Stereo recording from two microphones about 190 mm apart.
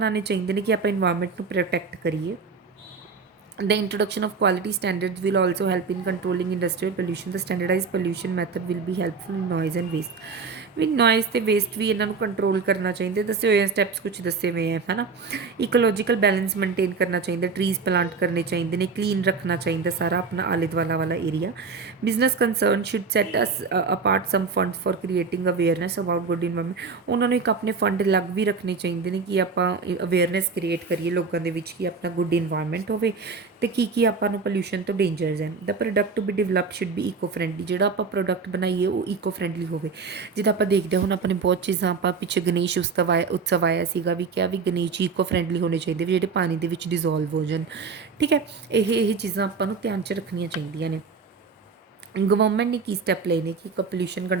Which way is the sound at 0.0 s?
65° right (ahead or behind).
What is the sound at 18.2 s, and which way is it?
Speech, 60° right (ahead or behind).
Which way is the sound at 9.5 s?
60° right (ahead or behind).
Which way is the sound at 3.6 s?
65° right (ahead or behind).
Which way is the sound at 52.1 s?
65° right (ahead or behind).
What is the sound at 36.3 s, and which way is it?
Speech, 60° right (ahead or behind).